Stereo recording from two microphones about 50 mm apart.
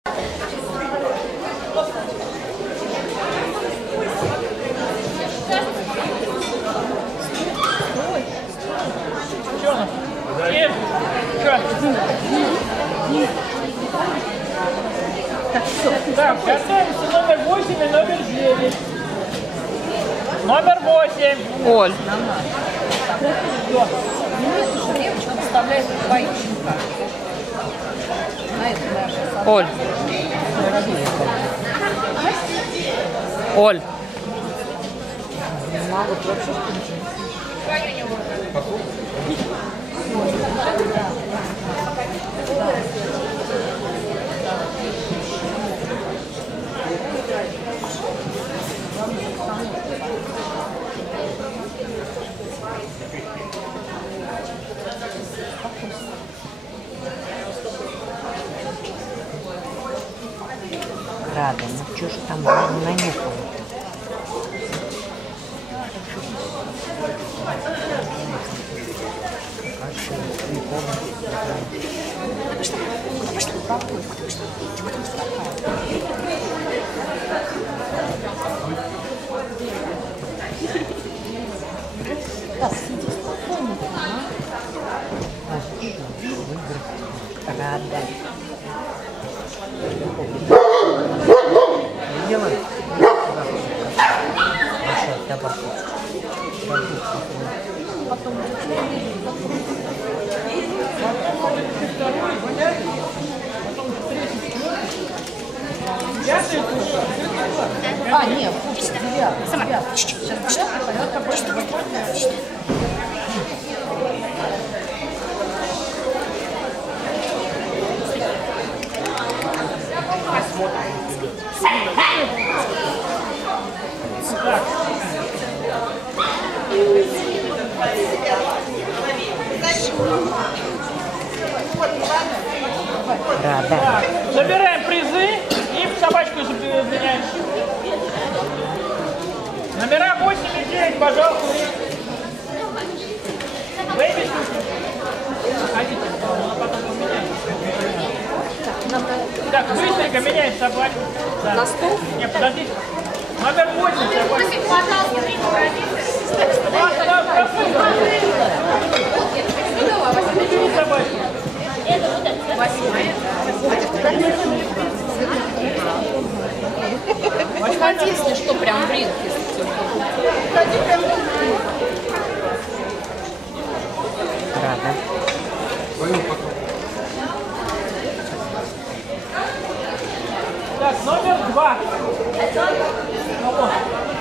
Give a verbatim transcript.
Так, готовимся. Номер восемь и номер девять. Номер восемь. Оль. Девочка выставляет два щенка. Оль. Оль. Могу вообще Рада, ну что же там нанюхала? Рада. Делай. Давай. Потом а, нет, девятый. Сейчас Да, да. Забираем призы и в собачку забираем. Номера восемь и девять, пожалуйста. Бэйби. Так, быстренько меняем собачку. Да. На стол? Нет, подождите. Номер восемь собачку. Выбери собачку. Это вот это. Восьмая. Восьмая, если что, прям в ринг. Ходи прям в ринг. Рада. Так, номер два.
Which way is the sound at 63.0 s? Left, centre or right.
Centre.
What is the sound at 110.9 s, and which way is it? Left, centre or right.
Speech, centre.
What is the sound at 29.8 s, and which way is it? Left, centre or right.
Speech, centre.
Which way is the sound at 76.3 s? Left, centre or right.
Centre.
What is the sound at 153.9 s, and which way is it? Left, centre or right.
Speech, centre.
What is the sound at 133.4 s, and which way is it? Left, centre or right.
Chatter, centre.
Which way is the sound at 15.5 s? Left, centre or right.
Centre.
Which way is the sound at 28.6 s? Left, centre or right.
Centre.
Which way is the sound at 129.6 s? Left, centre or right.
Centre.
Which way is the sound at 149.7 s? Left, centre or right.
Centre.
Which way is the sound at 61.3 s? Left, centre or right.
Centre.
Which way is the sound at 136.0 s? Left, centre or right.
Centre.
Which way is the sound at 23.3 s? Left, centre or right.
Centre.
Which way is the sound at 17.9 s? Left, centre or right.
Centre.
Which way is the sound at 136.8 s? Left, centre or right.
Centre.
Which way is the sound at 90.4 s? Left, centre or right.
Centre.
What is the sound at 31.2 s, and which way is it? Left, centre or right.
Chatter, centre.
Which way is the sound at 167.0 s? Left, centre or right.
Centre.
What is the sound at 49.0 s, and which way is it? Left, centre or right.
Speech, centre.